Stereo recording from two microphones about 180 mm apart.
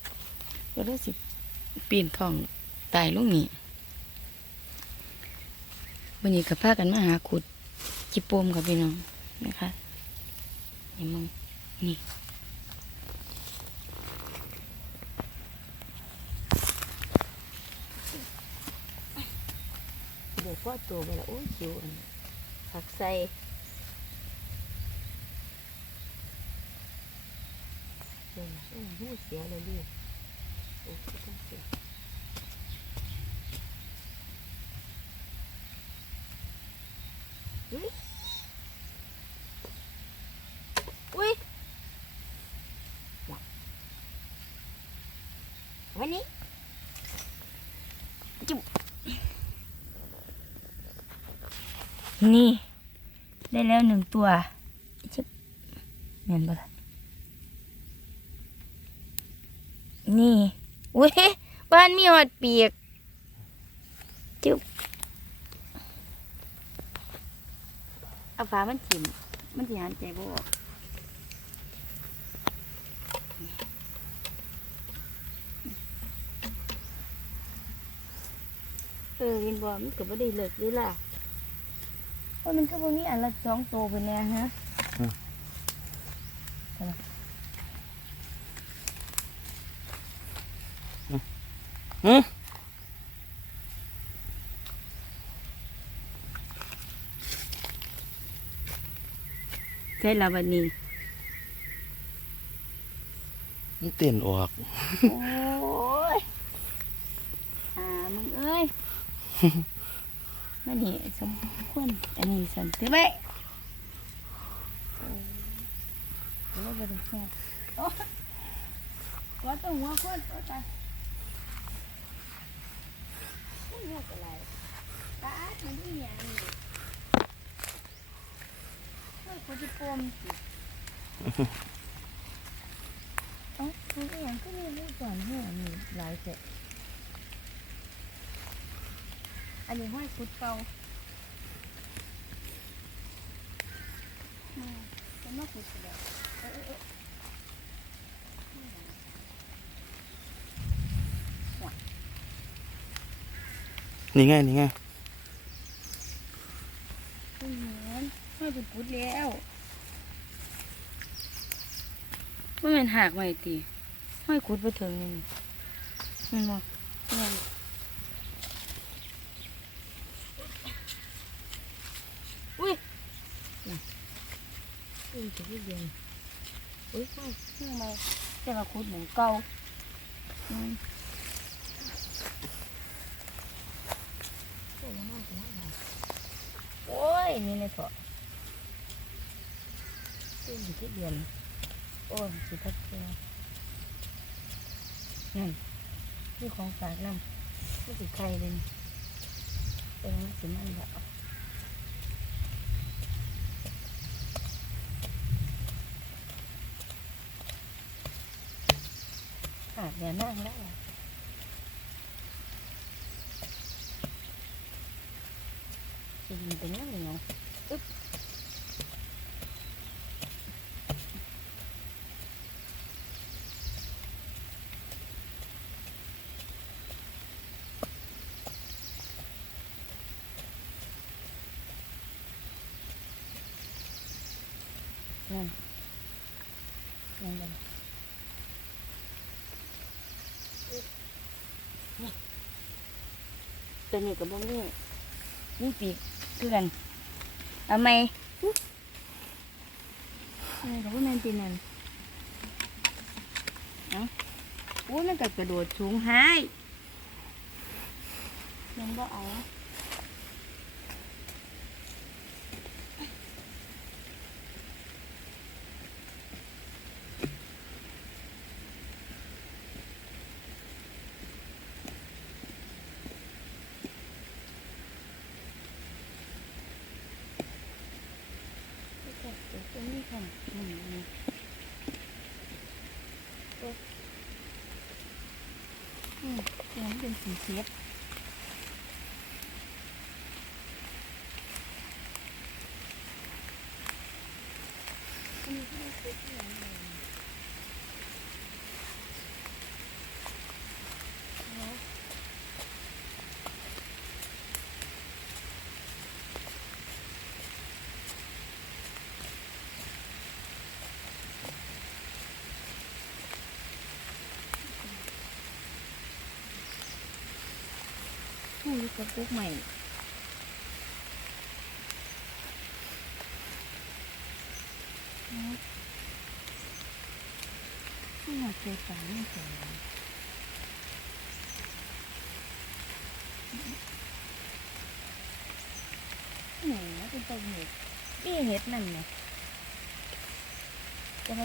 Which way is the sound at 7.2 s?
20° left (ahead or behind).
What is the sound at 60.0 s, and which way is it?
A woman's voice, 5° right (ahead or behind).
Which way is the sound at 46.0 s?
10° left (ahead or behind).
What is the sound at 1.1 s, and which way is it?
Speech, 5° right (ahead or behind).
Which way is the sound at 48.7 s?
35° right (ahead or behind).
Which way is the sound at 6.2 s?
25° left (ahead or behind).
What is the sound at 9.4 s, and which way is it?
Speech, 5° left (ahead or behind).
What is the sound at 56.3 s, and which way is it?
Speech, centre (ahead or behind).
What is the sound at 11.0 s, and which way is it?
Speech, 5° left (ahead or behind).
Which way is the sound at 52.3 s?
Centre (ahead or behind).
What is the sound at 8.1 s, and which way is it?
Speech, 30° left (ahead or behind).